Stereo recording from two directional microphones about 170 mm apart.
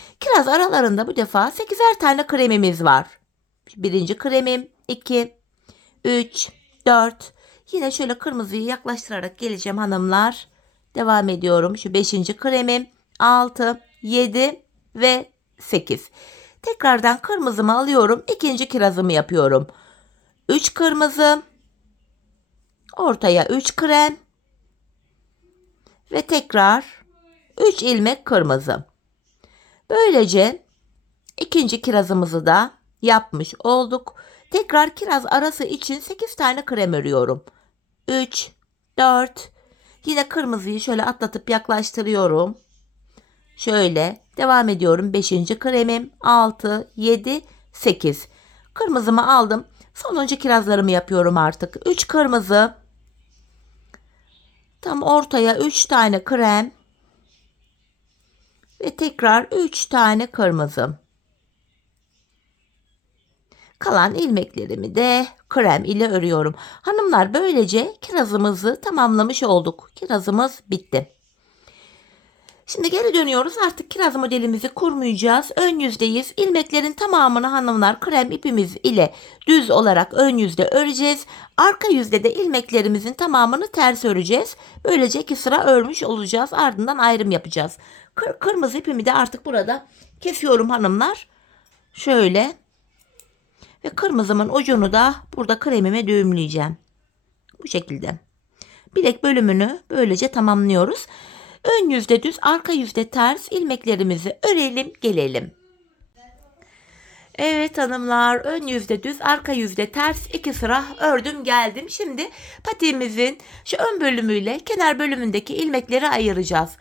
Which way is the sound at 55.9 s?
20° left (ahead or behind).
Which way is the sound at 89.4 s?
50° left (ahead or behind).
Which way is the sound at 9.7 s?
15° left (ahead or behind).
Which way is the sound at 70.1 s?
25° left (ahead or behind).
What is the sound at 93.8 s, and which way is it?
A woman's voice, 30° left (ahead or behind).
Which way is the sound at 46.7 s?
20° left (ahead or behind).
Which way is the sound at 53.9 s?
20° left (ahead or behind).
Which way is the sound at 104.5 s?
10° left (ahead or behind).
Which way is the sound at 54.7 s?
25° left (ahead or behind).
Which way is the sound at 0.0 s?
20° left (ahead or behind).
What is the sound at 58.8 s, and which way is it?
A woman's voice, 25° left (ahead or behind).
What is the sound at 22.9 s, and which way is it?
A woman's voice, 25° left (ahead or behind).